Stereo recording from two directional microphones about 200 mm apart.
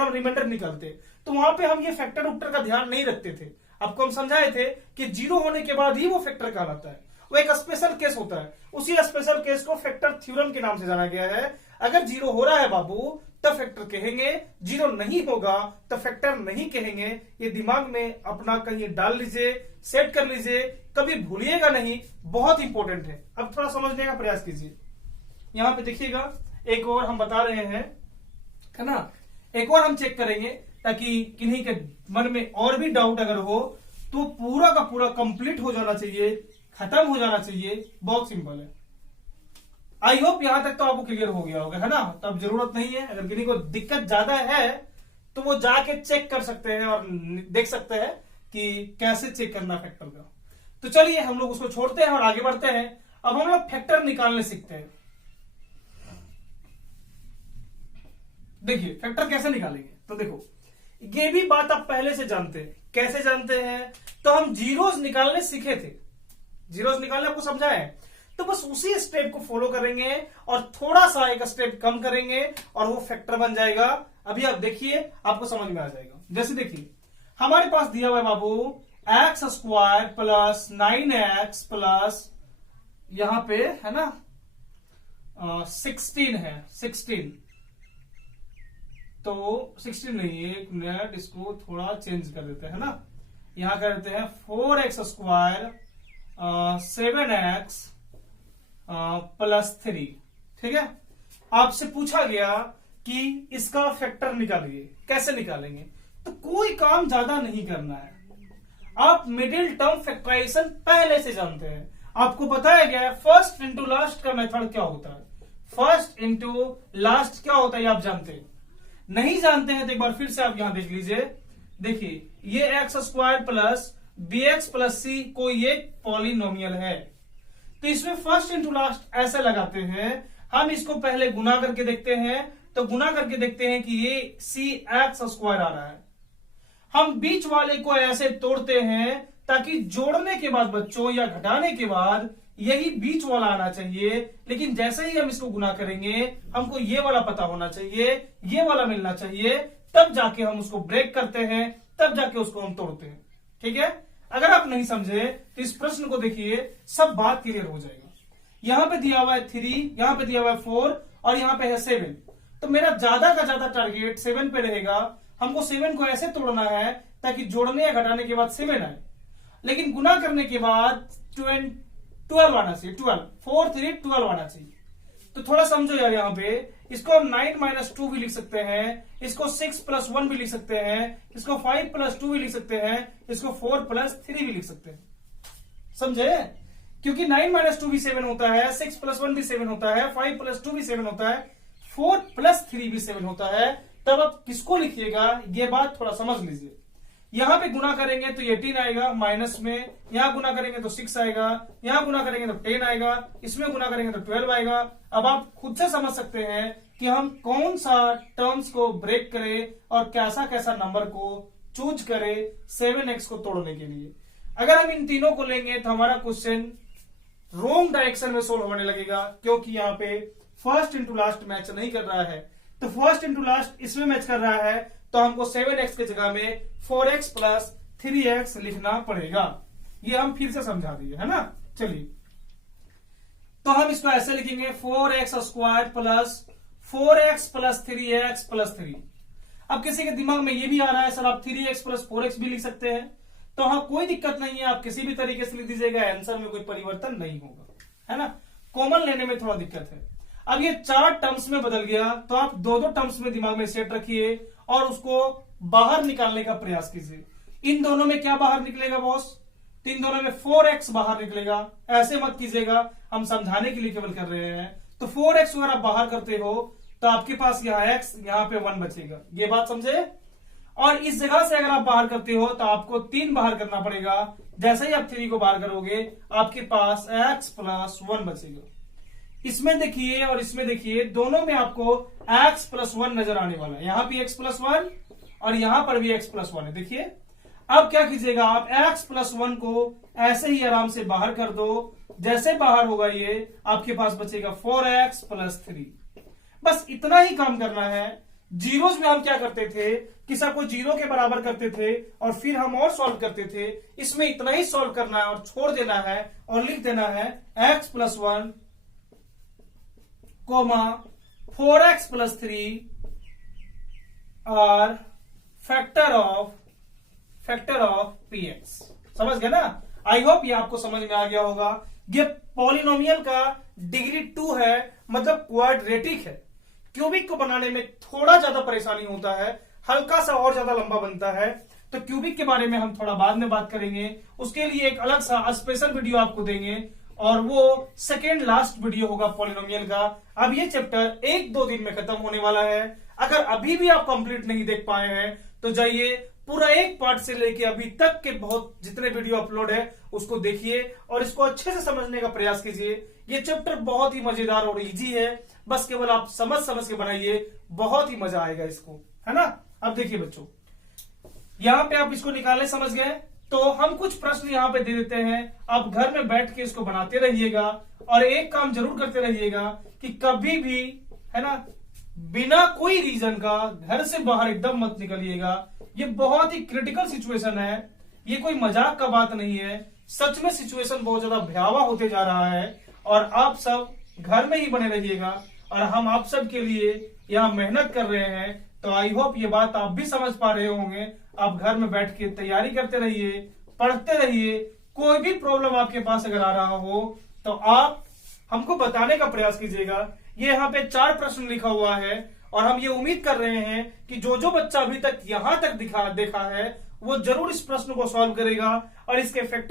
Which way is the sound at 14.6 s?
15° left (ahead or behind).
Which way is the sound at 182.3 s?
10° left (ahead or behind).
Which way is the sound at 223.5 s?
15° left (ahead or behind).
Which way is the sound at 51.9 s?
10° left (ahead or behind).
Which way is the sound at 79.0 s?
15° left (ahead or behind).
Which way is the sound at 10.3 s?
15° left (ahead or behind).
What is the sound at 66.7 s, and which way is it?
Speech, 15° left (ahead or behind).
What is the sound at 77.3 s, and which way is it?
Speech, 15° left (ahead or behind).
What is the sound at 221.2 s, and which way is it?
Speech, 20° left (ahead or behind).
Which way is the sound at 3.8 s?
10° left (ahead or behind).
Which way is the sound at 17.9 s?
15° left (ahead or behind).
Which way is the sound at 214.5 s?
15° left (ahead or behind).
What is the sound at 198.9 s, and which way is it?
Speech, 10° left (ahead or behind).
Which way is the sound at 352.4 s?
15° left (ahead or behind).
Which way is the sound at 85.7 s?
15° left (ahead or behind).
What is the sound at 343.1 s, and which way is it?
A man's voice, 15° left (ahead or behind).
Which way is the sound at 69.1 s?
10° left (ahead or behind).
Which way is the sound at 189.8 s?
15° left (ahead or behind).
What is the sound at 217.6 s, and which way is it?
Speech, 20° left (ahead or behind).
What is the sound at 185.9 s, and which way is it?
Speech, 20° left (ahead or behind).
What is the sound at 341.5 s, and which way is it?
A man's voice, 15° left (ahead or behind).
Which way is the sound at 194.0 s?
20° left (ahead or behind).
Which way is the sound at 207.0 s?
15° left (ahead or behind).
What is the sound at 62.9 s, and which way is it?
Speech, 10° left (ahead or behind).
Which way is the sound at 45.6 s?
15° left (ahead or behind).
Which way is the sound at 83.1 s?
15° left (ahead or behind).